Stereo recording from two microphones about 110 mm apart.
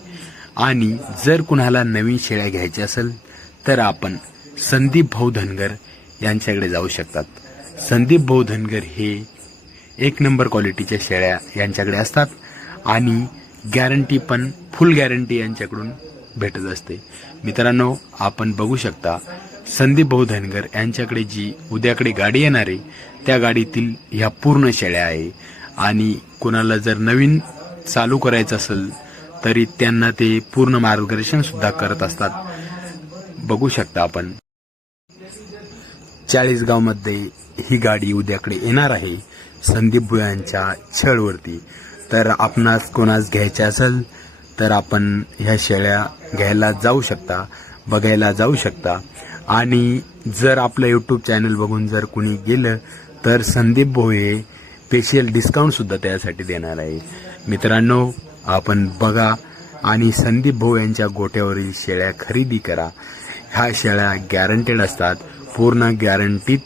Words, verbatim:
आणि जर कुणाला नवीन शेळ्या घ्यायच्या असेल तर आपण संदीप भाऊ धनगर यांच्याकडे जाऊ शकतात. संदीप भाऊ धनगर हे एक नंबर क्वालिटीच्या शेळ्या यांच्याकडे असतात आणि गॅरंटी पण फुल गॅरंटी यांच्याकडून भेटत असते. मित्रांनो, आपण बघू शकता संदीप भाऊ धनगर यांच्याकडे जी उद्याकडे गाडी येणार आहे त्या गाडीतील ह्या पूर्ण शेळ्या आहे. आणि कोणाला जर नवीन चालू करायचं असेल तरी त्यांना ते पूर्ण मार्गदर्शन सुद्धा करत असतात. बघू शकता आपण चाळीसगाव मध्ये ही गाडी उद्याकडे येणार आहे संदीप भाऊ यांच्या छळवरती. तर आपणास कोणास घ्यायच्या असेल तर आपण ह्या शेळ्या घ्यायला जाऊ शकता, बघायला जाऊ शकता. आणि जर आपलं यूट्यूब चॅनल बघून जर कुणी गेलं तर संदीप भाऊ हे स्पेशल डिस्काउंट सुद्धा त्यासाठी देणार आहे. मित्रांनो, आपण बघा आणि संदीप भाऊ यांच्या गोट्यावरील शेळ्या खरेदी करा. ह्या शेळ्या गॅरंटेड असतात, पूर्ण गॅरंटीत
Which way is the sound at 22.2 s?
5° left (ahead or behind).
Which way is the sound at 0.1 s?
5° left (ahead or behind).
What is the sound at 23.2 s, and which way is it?
Speech, 15° left (ahead or behind).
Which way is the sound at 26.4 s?
Centre (ahead or behind).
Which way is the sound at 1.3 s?
10° left (ahead or behind).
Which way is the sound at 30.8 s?
15° left (ahead or behind).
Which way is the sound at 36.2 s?
40° left (ahead or behind).